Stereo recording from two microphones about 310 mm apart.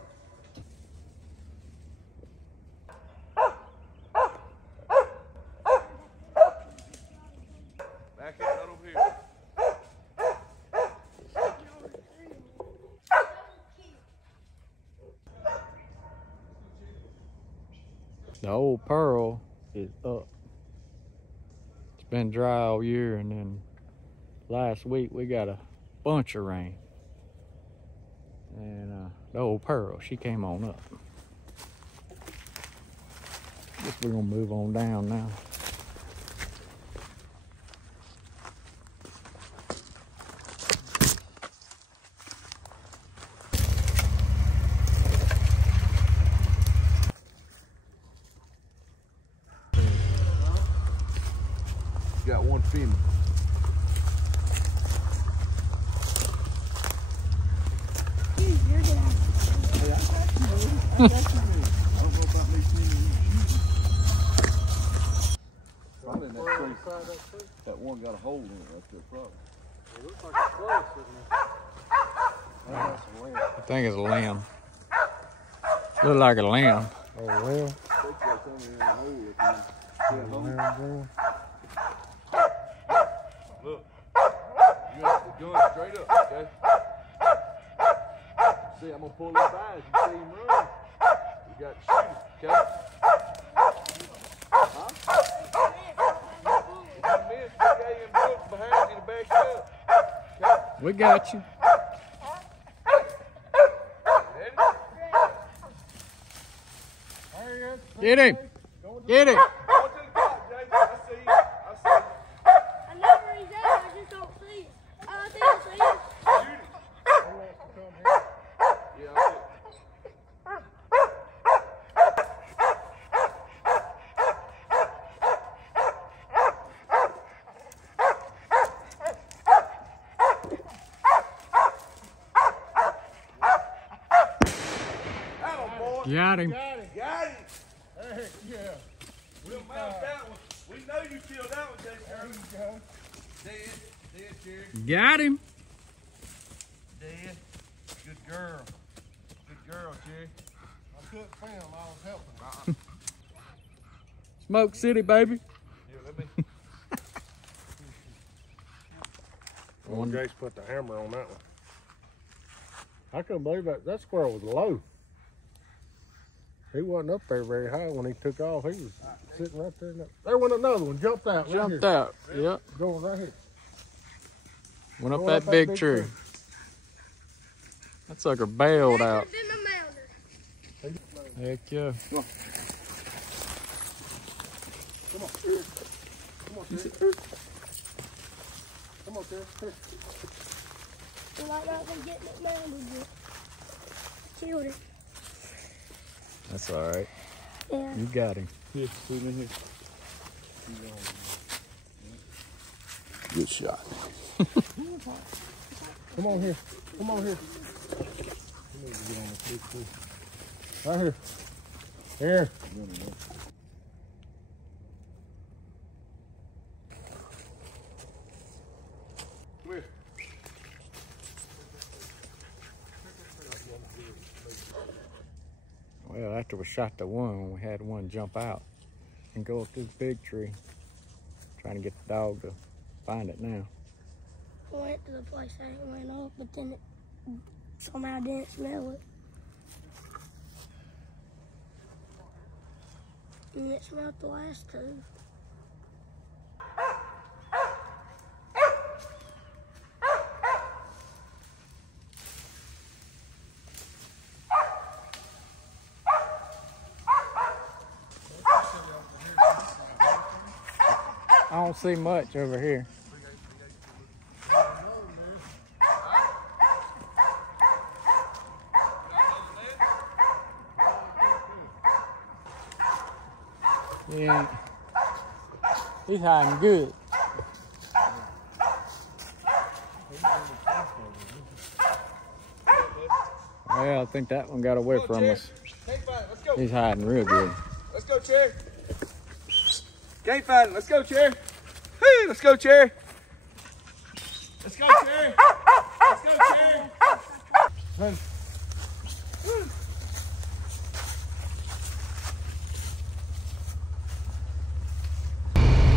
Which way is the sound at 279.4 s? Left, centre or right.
Right.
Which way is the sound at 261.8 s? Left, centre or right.
Centre.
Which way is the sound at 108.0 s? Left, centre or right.
Centre.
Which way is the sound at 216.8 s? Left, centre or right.
Right.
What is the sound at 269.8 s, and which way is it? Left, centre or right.
Bow-wow, left.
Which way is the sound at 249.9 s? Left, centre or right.
Centre.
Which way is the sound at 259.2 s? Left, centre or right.
Left.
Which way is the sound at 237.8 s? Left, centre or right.
Centre.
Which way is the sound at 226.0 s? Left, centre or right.
Centre.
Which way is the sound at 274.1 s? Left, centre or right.
Right.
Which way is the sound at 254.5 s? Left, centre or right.
Centre.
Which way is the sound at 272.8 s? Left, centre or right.
Left.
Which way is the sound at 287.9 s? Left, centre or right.
Centre.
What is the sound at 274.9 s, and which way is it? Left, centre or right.
Bow-wow, centre.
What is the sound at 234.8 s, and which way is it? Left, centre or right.
A woman's voice, right.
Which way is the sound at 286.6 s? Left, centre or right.
Centre.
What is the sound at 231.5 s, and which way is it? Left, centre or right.
Speech, centre.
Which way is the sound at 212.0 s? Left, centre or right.
Right.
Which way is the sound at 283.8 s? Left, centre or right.
Centre.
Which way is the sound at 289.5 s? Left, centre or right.
Centre.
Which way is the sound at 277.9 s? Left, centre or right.
Right.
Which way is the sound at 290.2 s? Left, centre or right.
Centre.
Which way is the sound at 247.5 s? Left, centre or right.
Centre.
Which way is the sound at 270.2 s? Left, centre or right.
Left.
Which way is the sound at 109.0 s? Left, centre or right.
Centre.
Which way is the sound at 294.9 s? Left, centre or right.
Centre.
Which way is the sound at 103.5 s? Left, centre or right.
Centre.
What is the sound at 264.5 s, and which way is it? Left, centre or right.
Dog, left.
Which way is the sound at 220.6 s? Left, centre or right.
Centre.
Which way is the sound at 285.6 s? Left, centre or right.
Left.